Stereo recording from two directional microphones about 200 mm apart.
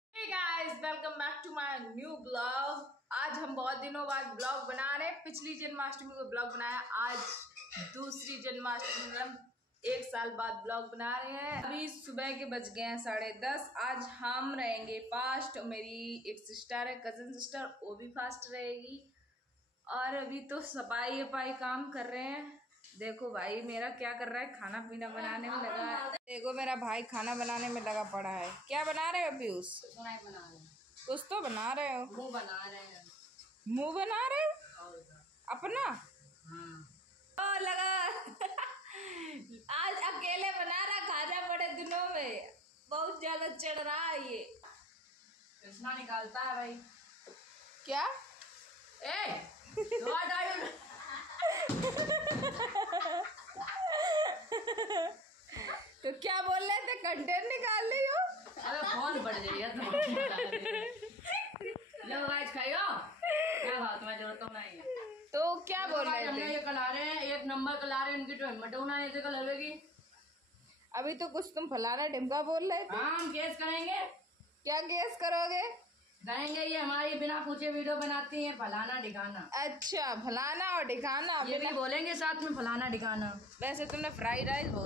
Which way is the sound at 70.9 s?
15° right (ahead or behind).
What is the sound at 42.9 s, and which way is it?
A woman's voice, 30° right (ahead or behind).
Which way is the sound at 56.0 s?
20° right (ahead or behind).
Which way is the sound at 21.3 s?
5° right (ahead or behind).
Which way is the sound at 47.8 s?
Centre (ahead or behind).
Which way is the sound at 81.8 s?
5° left (ahead or behind).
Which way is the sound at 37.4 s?
35° right (ahead or behind).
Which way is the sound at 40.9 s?
40° right (ahead or behind).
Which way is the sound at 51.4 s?
15° right (ahead or behind).